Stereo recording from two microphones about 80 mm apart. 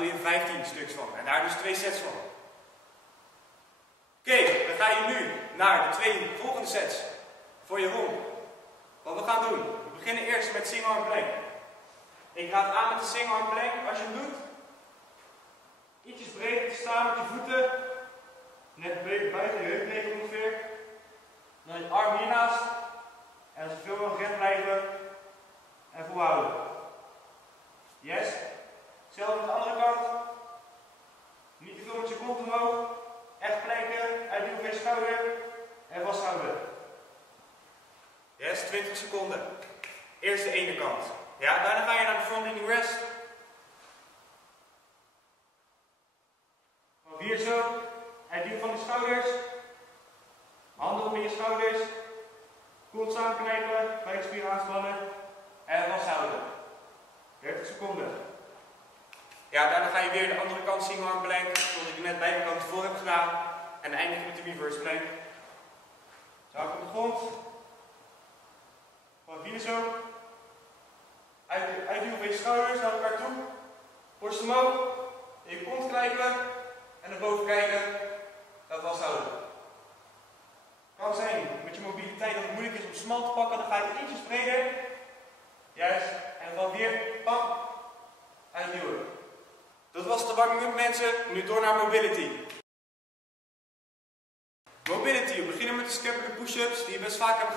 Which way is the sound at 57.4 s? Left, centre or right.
Centre.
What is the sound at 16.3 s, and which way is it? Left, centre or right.
A man's voice, centre.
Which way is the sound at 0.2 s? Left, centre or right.
Centre.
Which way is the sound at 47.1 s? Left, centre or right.
Centre.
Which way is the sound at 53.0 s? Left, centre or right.
Centre.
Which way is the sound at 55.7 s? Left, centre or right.
Centre.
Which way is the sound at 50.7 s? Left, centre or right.
Centre.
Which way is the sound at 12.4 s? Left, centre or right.
Centre.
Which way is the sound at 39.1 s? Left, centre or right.
Centre.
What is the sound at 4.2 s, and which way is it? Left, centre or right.
A man's voice, centre.